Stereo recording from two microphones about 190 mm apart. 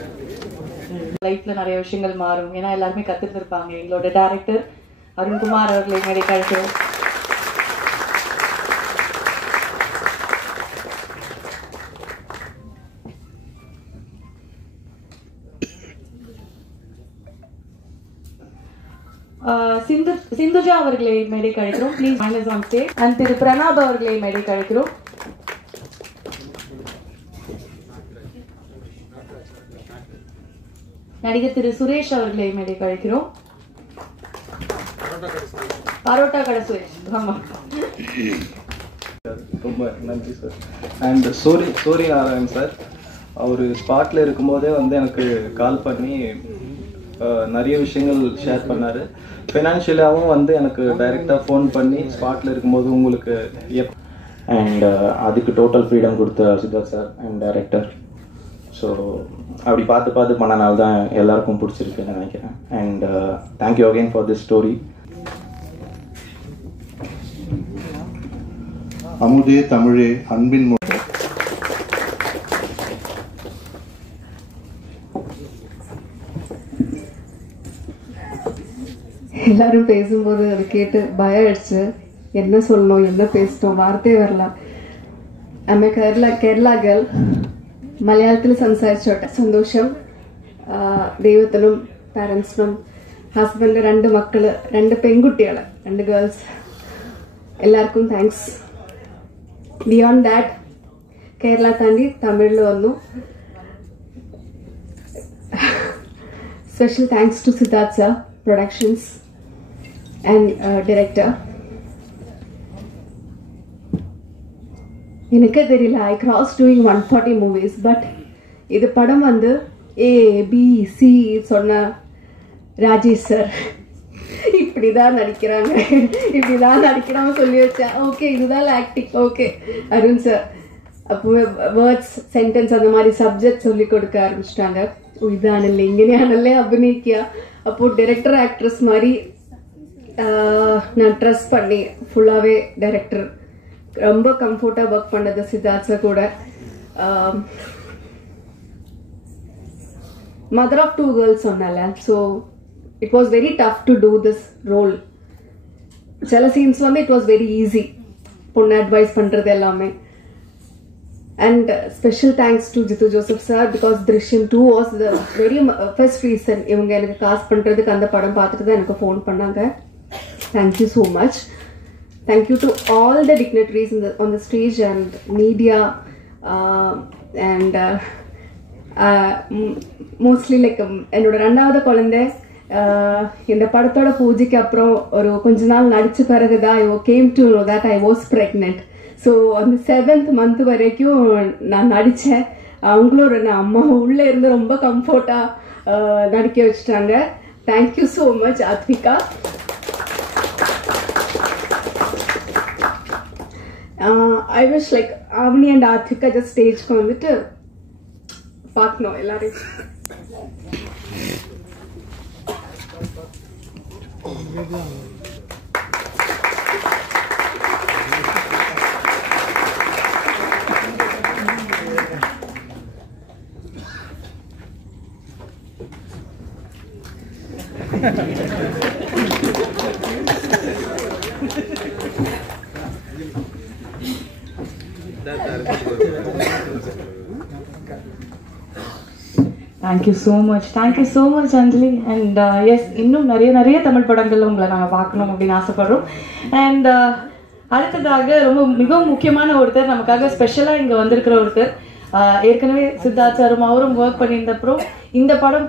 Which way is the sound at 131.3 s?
50° left (ahead or behind).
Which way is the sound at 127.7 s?
50° left (ahead or behind).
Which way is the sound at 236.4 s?
65° right (ahead or behind).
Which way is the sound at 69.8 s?
35° left (ahead or behind).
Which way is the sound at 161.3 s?
50° left (ahead or behind).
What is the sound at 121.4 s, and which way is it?
A woman's voice, 45° left (ahead or behind).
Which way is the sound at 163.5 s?
50° left (ahead or behind).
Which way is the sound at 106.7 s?
45° left (ahead or behind).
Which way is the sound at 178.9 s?
50° left (ahead or behind).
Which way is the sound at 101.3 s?
45° left (ahead or behind).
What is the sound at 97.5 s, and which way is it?
A woman's voice, 50° left (ahead or behind).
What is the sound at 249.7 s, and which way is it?
A woman's voice, 35° left (ahead or behind).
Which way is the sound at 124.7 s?
50° left (ahead or behind).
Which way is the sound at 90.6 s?
45° left (ahead or behind).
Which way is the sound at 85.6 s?
50° left (ahead or behind).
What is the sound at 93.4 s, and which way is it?
A woman's voice, 45° left (ahead or behind).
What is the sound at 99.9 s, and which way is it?
A woman's voice, 50° left (ahead or behind).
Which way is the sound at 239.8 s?
35° left (ahead or behind).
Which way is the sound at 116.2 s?
50° left (ahead or behind).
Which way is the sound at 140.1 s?
45° left (ahead or behind).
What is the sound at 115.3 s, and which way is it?
A woman's voice, 50° left (ahead or behind).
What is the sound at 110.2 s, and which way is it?
A woman's voice, 55° left (ahead or behind).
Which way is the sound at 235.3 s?
10° right (ahead or behind).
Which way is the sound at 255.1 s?
30° left (ahead or behind).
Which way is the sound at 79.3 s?
45° left (ahead or behind).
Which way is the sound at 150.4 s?
50° left (ahead or behind).